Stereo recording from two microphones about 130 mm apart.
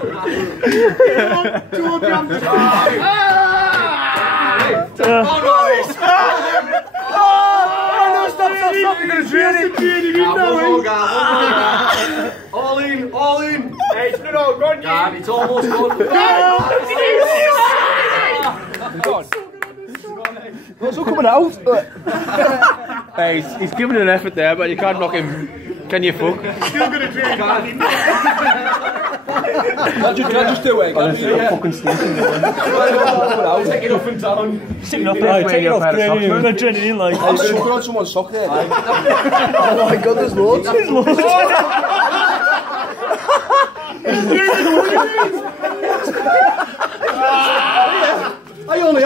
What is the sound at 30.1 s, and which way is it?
Speech, 60° right (ahead or behind).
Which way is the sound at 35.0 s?
20° right (ahead or behind).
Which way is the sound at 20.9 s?
25° right (ahead or behind).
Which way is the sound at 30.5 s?
45° right (ahead or behind).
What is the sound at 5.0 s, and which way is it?
Speech, 10° right (ahead or behind).